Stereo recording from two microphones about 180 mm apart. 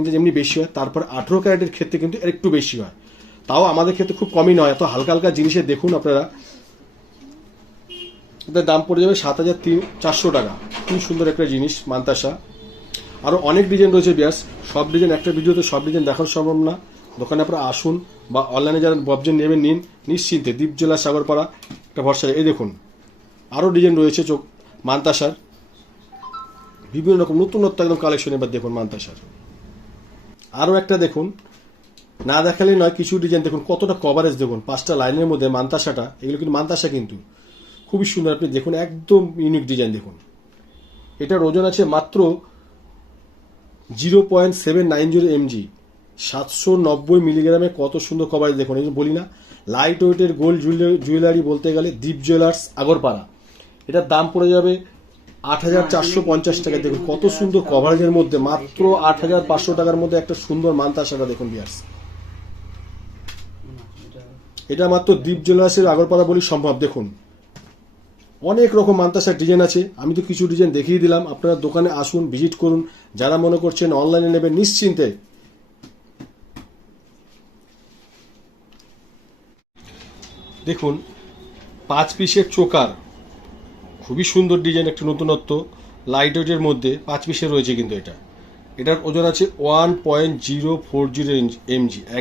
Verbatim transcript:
যেমনি বেশি হয়, তারপর আঠারো ক্যারেটের ক্ষেত্রে কিন্তু এর একটু বেশি হয়, তাও আমাদের ক্ষেত্রে খুব কমই নয়। এত হালকা হালকা জিনিসে দেখুন আপনারা, এটার দাম পড়ে যাবে সাত হাজার তিন চারশো টাকা। খুব সুন্দর একটা জিনিস মান্তাসা। আরও অনেক ডিজাইন রয়েছে বিয়াস, সব ডিজাইন একটা ভিডিওতে সব ডিজাইন দেখানো সম্ভব না। দোকানে আপনারা আসুন বা অনলাইনে যারা ববজেন নেবেন নিন নিশ্চিন্তে। দ্বীপ জেলা সাগরপাড়া একটা ভরসা। এই দেখুন আরও ডিজাইন রয়েছে চোখ মান্তাসার, বিভিন্ন রকম নতুনত্ব একদম কালেকশন। এবার দেখুন মান্তাসার আরও একটা দেখুন, না দেখালে নয়, কিছু ডিজাইন দেখুন কতটা কভারেজ দেখুন, পাঁচটা লাইনের মধ্যে মান্তাসাটা। এগুলো কিন্তু মান্তাসা কিন্তু খুবই সুন্দর, আপনি দেখুন একদম ইউনিক ডিজাইন দেখুন। এটার ওজন আছে মাত্র zero point seven nine zero MG, সাতশো নব্বই মিলিগ্রামে। কত সুন্দর কভারেজ দেখুন। এই বলি না লাইট ওয়েটের গোল্ড জুয়েলারি বলতে গেলে দ্বীপ জুয়েলার্স আগরপাড়া। এটার দাম পড়ে যাবে আট হাজার চারশো পঞ্চাশ টাকা। দেখুন কত সুন্দর কভারেজের মধ্যে মাত্র আট হাজার পাঁচশো টাকার মধ্যে একটা সুন্দর মান্তাসাটা দেখুন বিয়ার্স। এটা মাত্র দ্বীপ জুয়েলার্সের আগরপাড়া বলি সম্ভব। দেখুন অনেক রকম মান্তাসার ডিজাইন আছে, আমি তো কিছু ডিজাইন দেখিয়ে দিলাম। আপনারা দোকানে আসুন, ভিজিট করুন। যারা মনে করছেন অনলাইনে নেবেন নিশ্চিন্তে। দেখুন পাঁচ পিসের চোকার, খুবই সুন্দর ডিজাইন, একটা নতুনত্ব লাইট ওয়েটের মধ্যে পাঁচ পিসের রয়েছে কিন্তু এটা। এটার ওজন আছে one point zero four zero MG.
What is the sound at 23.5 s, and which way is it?
Speech, 5° left (ahead or behind).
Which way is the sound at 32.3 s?
15° left (ahead or behind).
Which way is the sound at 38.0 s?
15° left (ahead or behind).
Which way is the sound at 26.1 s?
60° right (ahead or behind).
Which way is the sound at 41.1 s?
5° left (ahead or behind).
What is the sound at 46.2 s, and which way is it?
Speech, 25° left (ahead or behind).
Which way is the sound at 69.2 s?
20° left (ahead or behind).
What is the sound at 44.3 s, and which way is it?
Speech, 10° left (ahead or behind).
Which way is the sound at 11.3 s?
10° left (ahead or behind).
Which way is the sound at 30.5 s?
15° left (ahead or behind).